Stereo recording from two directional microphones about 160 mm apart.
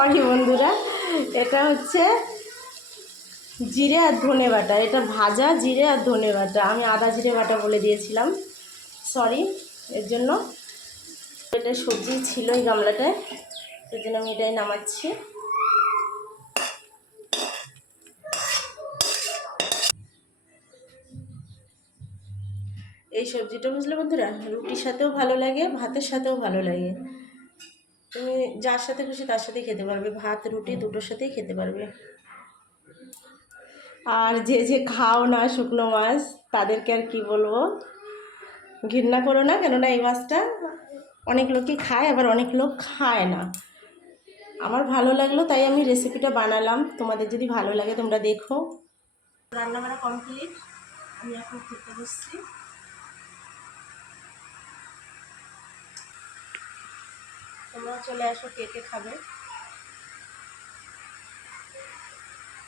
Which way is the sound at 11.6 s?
20° left (ahead or behind).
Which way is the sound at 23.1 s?
45° left (ahead or behind).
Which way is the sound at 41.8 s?
40° left (ahead or behind).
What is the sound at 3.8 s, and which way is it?
A woman's voice, 20° left (ahead or behind).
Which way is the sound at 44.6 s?
30° left (ahead or behind).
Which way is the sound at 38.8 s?
25° left (ahead or behind).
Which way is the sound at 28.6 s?
45° left (ahead or behind).